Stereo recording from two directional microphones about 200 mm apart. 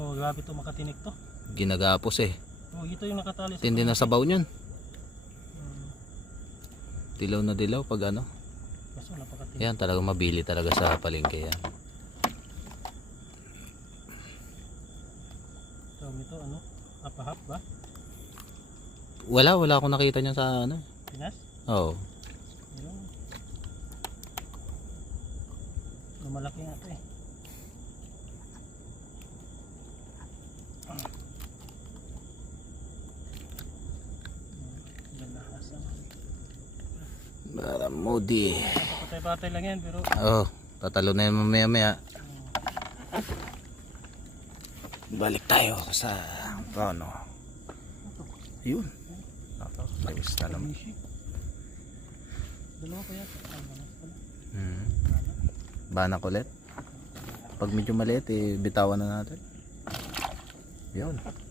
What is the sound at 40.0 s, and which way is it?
Speech, 10° left (ahead or behind).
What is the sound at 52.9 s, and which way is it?
Speech, 20° left (ahead or behind).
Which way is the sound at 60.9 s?
15° left (ahead or behind).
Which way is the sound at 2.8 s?
15° left (ahead or behind).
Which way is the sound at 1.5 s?
25° left (ahead or behind).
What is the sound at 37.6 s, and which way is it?
Speech, 20° left (ahead or behind).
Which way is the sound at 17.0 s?
5° left (ahead or behind).